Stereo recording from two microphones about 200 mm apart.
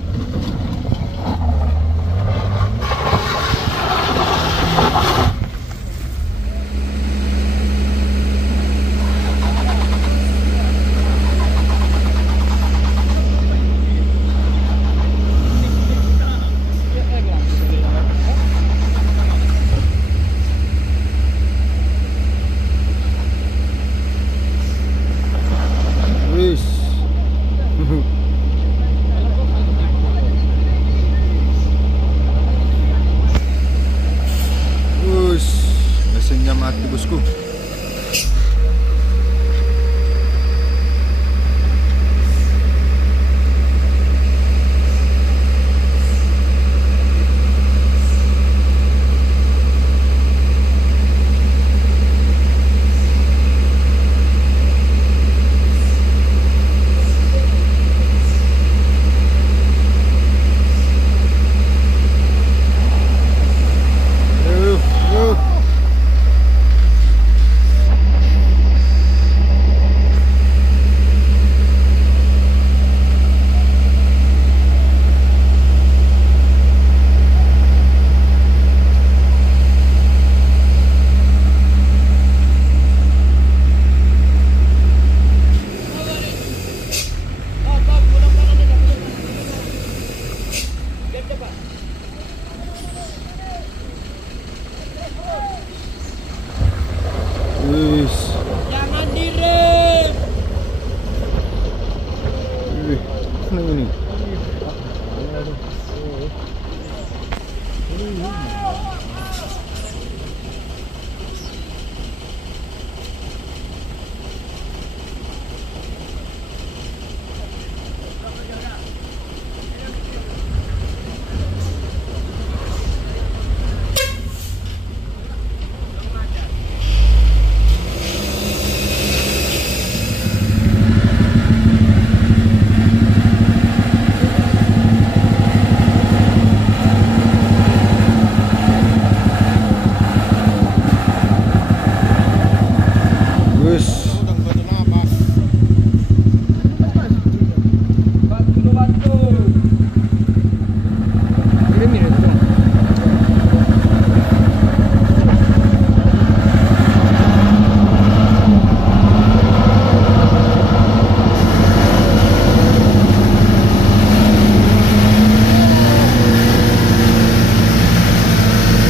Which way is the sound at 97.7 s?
5° left (ahead or behind).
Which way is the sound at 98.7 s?
35° right (ahead or behind).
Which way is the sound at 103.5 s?
15° left (ahead or behind).